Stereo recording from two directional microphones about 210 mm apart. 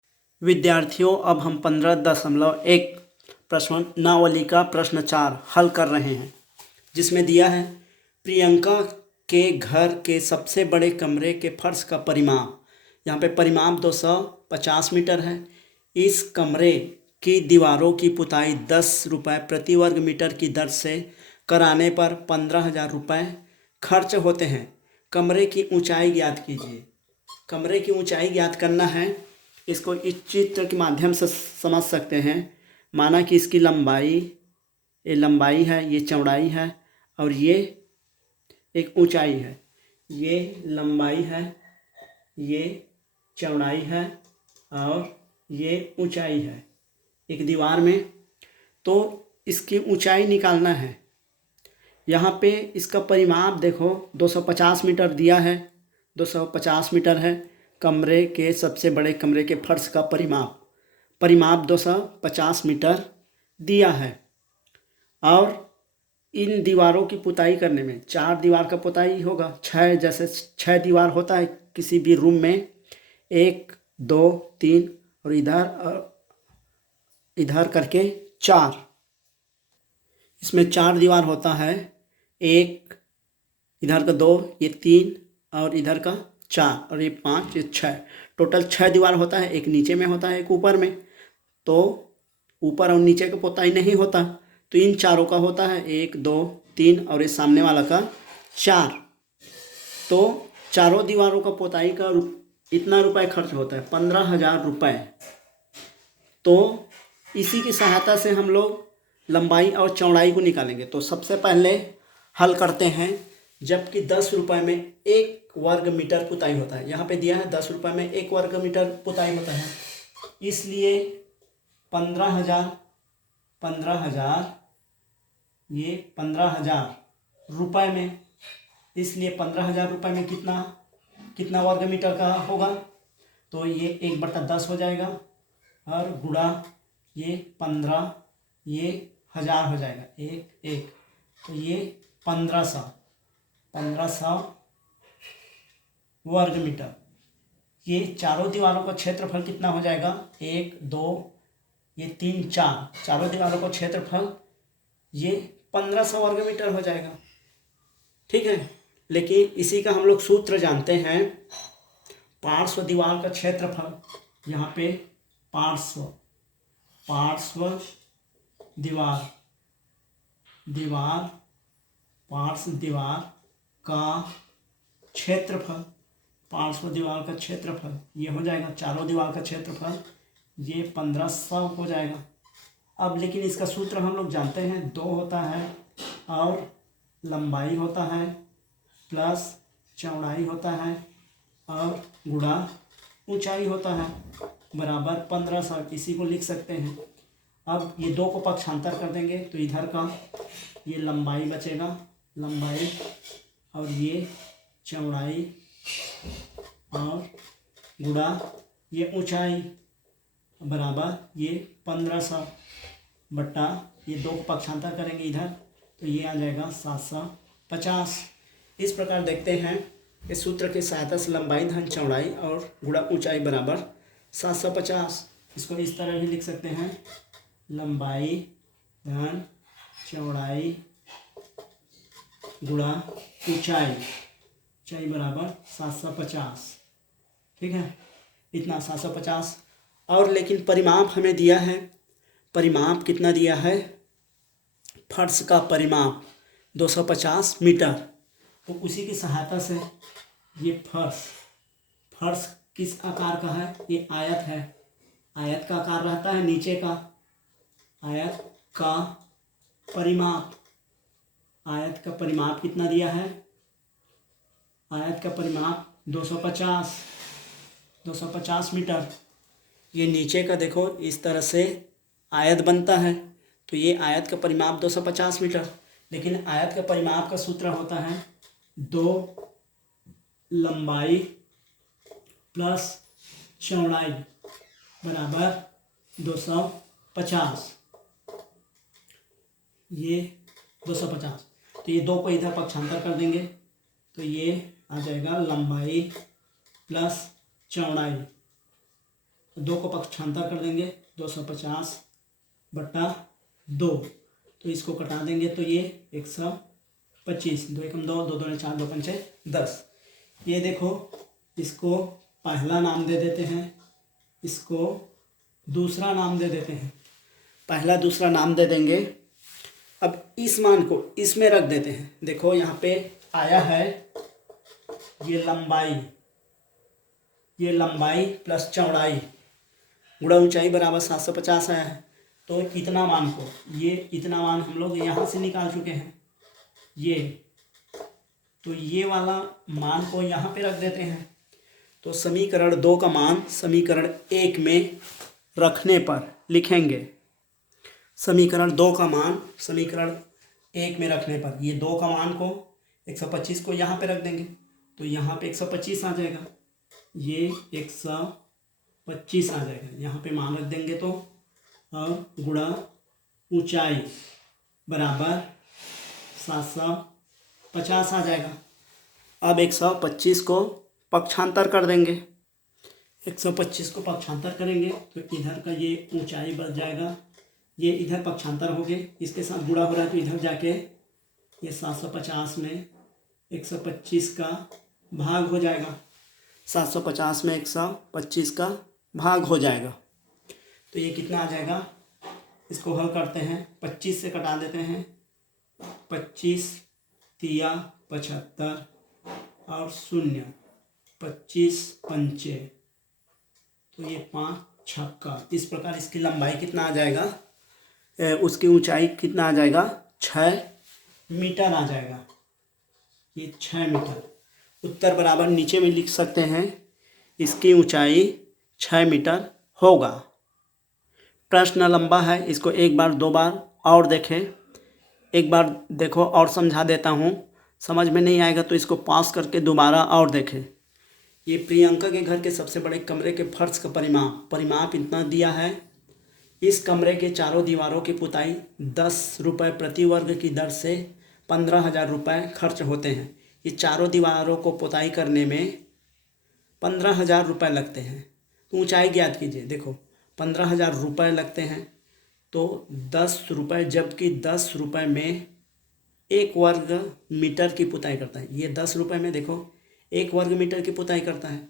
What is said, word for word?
विद्यार्थियों, अब हम पंद्रह दशमलव एक प्रश्नावली का प्रश्न चार हल कर रहे हैं, जिसमें दिया है प्रियंका के घर के सबसे बड़े कमरे के फर्श का परिमाप। यहाँ पे परिमाप दो सौ पचास मीटर है। इस कमरे की दीवारों की पुताई दस रुपये प्रति वर्ग मीटर की दर से कराने पर पंद्रह हजार रुपये खर्च होते हैं। कमरे की ऊंचाई ज्ञात कीजिए। कमरे की ऊंचाई ज्ञात करना है। इसको इस चित्र के माध्यम से समझ सकते हैं। माना कि इसकी लंबाई, ये लंबाई है, ये चौड़ाई है और ये एक ऊंचाई है। ये लंबाई है, ये चौड़ाई है और ये ऊंचाई है एक दीवार में। तो इसकी ऊंचाई निकालना है। यहाँ पे इसका परिमाप देखो दो सौ पचास मीटर दिया है। दो सौ पचास मीटर है कमरे के सबसे बड़े कमरे के फर्श का परिमाप। परिमाप दो सौ पचास मीटर दिया है। और इन दीवारों की पुताई करने में चार दीवार का पुताई होगा। छः जैसे छः दीवार होता है किसी भी रूम में, एक दो तीन और इधर और इधर करके चार। इसमें चार दीवार होता है। एक इधर का दो, ये तीन और इधर का चार और ये पाँच, ये छः। टोटल छः दीवार होता है। एक नीचे में होता है, एक ऊपर में। तो ऊपर और नीचे का पुताई नहीं होता, तो इन चारों का होता है एक दो तीन और इस सामने वाला का चार। तो चारों दीवारों का पुताई का इतना रुपए खर्च होता है, पंद्रह हजार रुपये। तो इसी की सहायता से हम लोग लंबाई और चौड़ाई को निकालेंगे। तो सबसे पहले हल करते हैं। जबकि दस रुपये में एक वर्ग मीटर पुताई होता है, यहाँ पे दिया है दस रुपये में एक वर्ग मीटर पुताई होता है, इसलिए पंद्रह हजार पंद्रह हजार ये पंद्रह हजार रुपये में, इसलिए पंद्रह हजार रुपये में कितना कितना वर्ग मीटर का होगा। तो ये एक बटा दस हो जाएगा और गुणा ये पंद्रह, ये हजार हो जाएगा, एक एक तो ये पंद्रह सौ पंद्रह सौ वर्ग मीटर। ये चारों दीवारों का क्षेत्रफल कितना हो जाएगा, एक दो ये तीन चार, चारों दीवारों का क्षेत्रफल ये पंद्रह सौ वर्ग मीटर हो जाएगा। ठीक है, लेकिन इसी का हम लोग सूत्र जानते हैं। पार्श्व दीवार का क्षेत्रफल, यहाँ पे पार्श्व पार्श्व दीवार दीवार पार्श्व दीवार का क्षेत्रफल, पार्श्व दीवार का क्षेत्रफल ये हो जाएगा चारों दीवार का क्षेत्रफल, ये पंद्रह सौ हो जाएगा। अब लेकिन इसका सूत्र हम लोग जानते हैं, दो होता है और लंबाई होता है प्लस चौड़ाई होता है और गुणा ऊंचाई होता है बराबर पंद्रह सौ। इसी को लिख सकते हैं। अब ये दो को पक्षांतर कर देंगे तो इधर का ये लंबाई बचेगा, लंबाई और ये चौड़ाई और गुणा ये ऊंचाई बराबर ये पंद्रह सौ बट्टा ये दो को पक्षांतर करेंगे इधर तो ये आ जाएगा सात सौ पचास। इस प्रकार देखते हैं इस सूत्र की सहायता से लंबाई धन चौड़ाई और गुणा ऊंचाई बराबर सात सौ पचास। इसको इस तरह भी लिख सकते हैं, लंबाई धन चौड़ाई गुणा ऊंचाई ऊंचाई बराबर सात सौ पचास। ठीक है, इतना सात सौ पचास। और लेकिन परिमाप हमें दिया है, परिमाप कितना दिया है, फर्श का परिमाप दो सौ पचास मीटर। तो उसी की सहायता से ये फर्श फर्श किस आकार का है, ये आयत है, आयत का आकार रहता है नीचे का, आयत का परिमाप, आयत का परिमाप कितना दिया है, आयत का परिमाप दो सौ पचास दो सौ पचास मीटर। ये नीचे का देखो इस तरह से आयत बनता है, तो ये आयत का परिमाप दो सौ पचास मीटर। लेकिन आयत का परिमाप का सूत्र होता है दो लंबाई प्लस चौड़ाई बराबर दो सौ पचास, ये दो सौ पचास। तो ये दो को इधर पक्षांतर कर देंगे तो ये आ जाएगा लंबाई प्लस चौड़ाई, दो को पक्षांतर कर देंगे दो सौ पचास बट्टा दो, तो इसको कटा देंगे तो ये एक सौ पच्चीस, दो एकम दो, दो दो चार, दो पंचे दस। ये देखो इसको पहला नाम दे देते हैं, इसको दूसरा नाम दे देते हैं, पहला दूसरा नाम दे देंगे। अब इस मान को इसमें रख देते हैं। देखो यहाँ पे आया है ये लंबाई, ये लंबाई प्लस चौड़ाई गुणा ऊंचाई बराबर सात सौ पचास आया है। तो इतना मान को, ये इतना मान हम लोग यहाँ से निकाल चुके हैं, ये तो ये वाला मान को यहाँ पे रख देते हैं। तो समीकरण दो का मान समीकरण एक में रखने पर लिखेंगे, समीकरण दो का मान समीकरण एक में रखने पर ये दो का मान को एक सौ पच्चीस को यहाँ पे रख देंगे तो यहाँ पे एक सौ पच्चीस आ जाएगा, ये एक सौ पच्चीस आ जाएगा, यहाँ पे मान रख देंगे तो और गुणा ऊंचाई बराबर सात सौ पचास आ जाएगा। अब एक सौ पच्चीस को पक्षांतर कर देंगे, एक सौ पच्चीस को पक्षांतर करेंगे तो इधर का ये ऊंचाई बढ़ जाएगा, ये इधर पक्षांतर हो गए, इसके साथ गुणा हो रहा है तो इधर जाके ये सात सौ पचास में एक सौ पच्चीस का भाग हो जाएगा, सात सौ पचास में एक सौ पच्चीस का भाग हो जाएगा। तो ये कितना आ जाएगा, इसको हल करते हैं, पच्चीस से कटा देते हैं, पच्चीस तिया पचहत्तर और शून्य, पच्चीस पंचे तो ये पाँच छक्का। इस प्रकार इसकी लंबाई कितना आ जाएगा, ए, उसकी ऊंचाई कितना आ जाएगा, छः मीटर आ जाएगा, ये छः मीटर। उत्तर बराबर नीचे में लिख सकते हैं, इसकी ऊंचाई छः मीटर होगा। प्रश्न लंबा है, इसको एक बार दो बार और देखें, एक बार देखो और समझा देता हूँ, समझ में नहीं आएगा तो इसको पॉज करके दोबारा और देखें। ये प्रियंका के घर के सबसे बड़े कमरे के फर्श का परिमाप परिमाप इतना दिया है। इस कमरे के चारों दीवारों की पुताई दस रुपये प्रति वर्ग की दर से पंद्रह हज़ार रुपये खर्च होते हैं। ये चारों दीवारों को पुताई करने में पंद्रह हज़ार रुपये लगते हैं। तो ऊंचाई ज्ञात कीजिए। देखो पंद्रह हज़ार रुपये लगते हैं तो दस रुपये, जबकि दस रुपये में एक वर्ग मीटर की पुताई करता है। ये दस रुपये में देखो एक वर्ग मीटर की पुताई करता है।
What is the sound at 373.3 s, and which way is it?
Speech, 30° left (ahead or behind).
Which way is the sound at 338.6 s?
40° left (ahead or behind).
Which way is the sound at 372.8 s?
15° left (ahead or behind).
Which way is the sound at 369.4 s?
35° left (ahead or behind).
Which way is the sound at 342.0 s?
55° left (ahead or behind).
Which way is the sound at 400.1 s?
35° left (ahead or behind).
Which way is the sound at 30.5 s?
25° right (ahead or behind).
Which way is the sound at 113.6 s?
55° left (ahead or behind).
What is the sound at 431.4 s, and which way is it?
Speech, 50° left (ahead or behind).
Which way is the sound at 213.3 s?
40° left (ahead or behind).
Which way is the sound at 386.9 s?
25° left (ahead or behind).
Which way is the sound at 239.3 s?
45° left (ahead or behind).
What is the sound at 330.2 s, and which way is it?
Speech, 50° left (ahead or behind).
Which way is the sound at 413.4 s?
25° left (ahead or behind).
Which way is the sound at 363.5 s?
35° left (ahead or behind).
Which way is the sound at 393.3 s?
40° left (ahead or behind).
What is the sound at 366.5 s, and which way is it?
Speech, 35° left (ahead or behind).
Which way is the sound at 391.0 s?
45° left (ahead or behind).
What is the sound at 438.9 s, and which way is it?
Speech, 55° left (ahead or behind).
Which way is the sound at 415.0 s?
50° left (ahead or behind).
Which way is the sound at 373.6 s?
45° left (ahead or behind).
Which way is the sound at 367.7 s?
35° left (ahead or behind).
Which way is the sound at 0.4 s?
Centre (ahead or behind).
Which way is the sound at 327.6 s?
40° left (ahead or behind).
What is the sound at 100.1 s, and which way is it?
Speech, 40° right (ahead or behind).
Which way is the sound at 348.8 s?
35° left (ahead or behind).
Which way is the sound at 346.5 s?
5° left (ahead or behind).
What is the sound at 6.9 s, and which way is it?
Speech, 50° left (ahead or behind).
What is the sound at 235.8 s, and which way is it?
Speech, 35° left (ahead or behind).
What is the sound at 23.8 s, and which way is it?
Speech, 55° left (ahead or behind).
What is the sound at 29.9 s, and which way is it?
Speech, centre (ahead or behind).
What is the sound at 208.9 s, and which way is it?
Speech, 40° left (ahead or behind).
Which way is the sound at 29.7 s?
15° left (ahead or behind).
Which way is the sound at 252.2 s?
40° left (ahead or behind).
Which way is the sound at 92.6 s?
40° right (ahead or behind).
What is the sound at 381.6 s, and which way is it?
Speech, 35° left (ahead or behind).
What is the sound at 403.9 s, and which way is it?
Speech, 35° left (ahead or behind).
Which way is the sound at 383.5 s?
35° left (ahead or behind).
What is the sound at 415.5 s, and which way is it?
Speech, 30° left (ahead or behind).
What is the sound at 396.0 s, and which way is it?
Speech, 35° left (ahead or behind).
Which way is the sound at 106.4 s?
50° right (ahead or behind).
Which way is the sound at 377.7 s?
35° left (ahead or behind).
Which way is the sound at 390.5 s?
35° left (ahead or behind).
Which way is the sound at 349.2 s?
55° left (ahead or behind).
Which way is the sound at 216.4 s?
35° left (ahead or behind).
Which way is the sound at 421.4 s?
5° left (ahead or behind).